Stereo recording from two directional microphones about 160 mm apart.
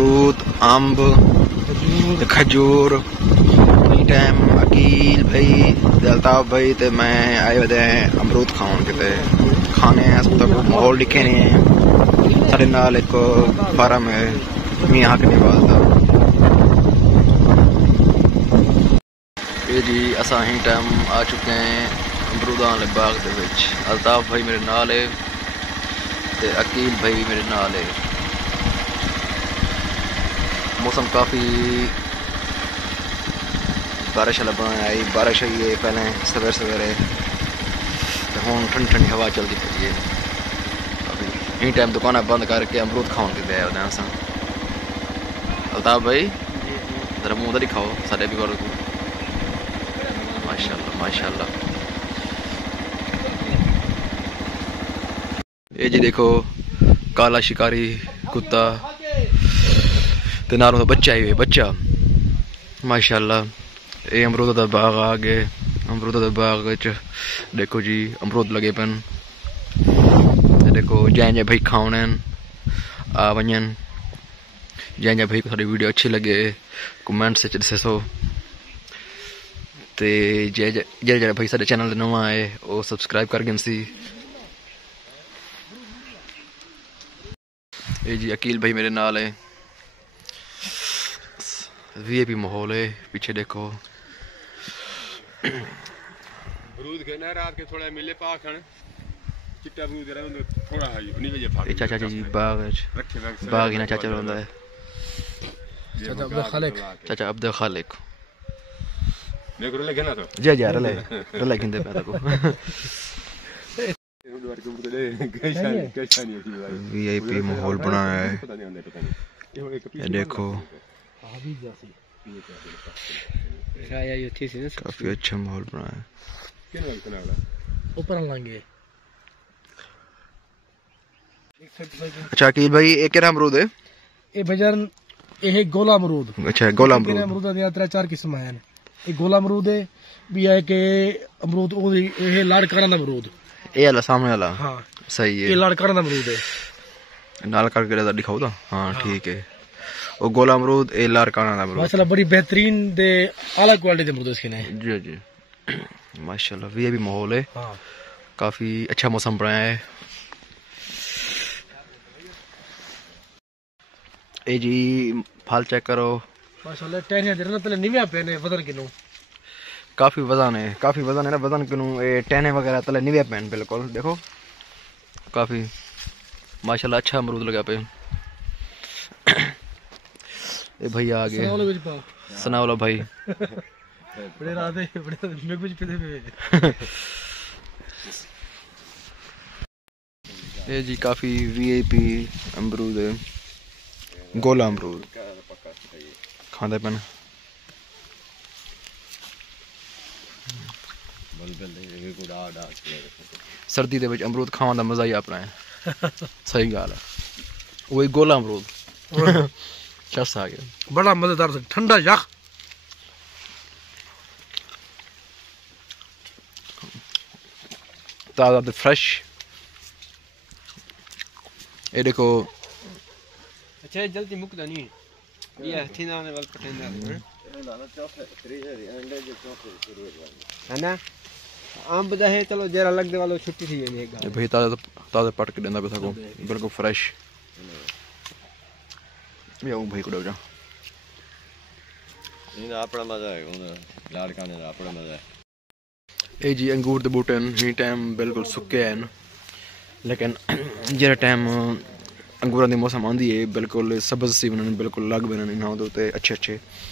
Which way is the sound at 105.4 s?
50° right (ahead or behind).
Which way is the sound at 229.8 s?
65° left (ahead or behind).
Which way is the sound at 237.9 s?
5° right (ahead or behind).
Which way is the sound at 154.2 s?
90° left.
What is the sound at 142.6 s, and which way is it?
Speech, 80° left.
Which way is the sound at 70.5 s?
Centre (ahead or behind).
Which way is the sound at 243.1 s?
55° left (ahead or behind).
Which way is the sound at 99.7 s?
90° left.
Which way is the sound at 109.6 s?
45° left (ahead or behind).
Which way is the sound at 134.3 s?
65° left (ahead or behind).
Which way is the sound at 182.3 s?
15° right (ahead or behind).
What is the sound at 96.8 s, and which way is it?
Speech, 65° left (ahead or behind).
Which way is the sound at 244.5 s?
90° left.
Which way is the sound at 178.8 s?
10° right (ahead or behind).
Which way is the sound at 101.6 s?
10° right (ahead or behind).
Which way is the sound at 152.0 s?
90° left.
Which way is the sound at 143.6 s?
5° left (ahead or behind).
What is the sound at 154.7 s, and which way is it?
Speech, 5° right (ahead or behind).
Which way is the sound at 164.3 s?
5° right (ahead or behind).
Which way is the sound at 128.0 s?
75° right (ahead or behind).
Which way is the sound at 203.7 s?
5° right (ahead or behind).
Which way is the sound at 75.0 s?
Centre (ahead or behind).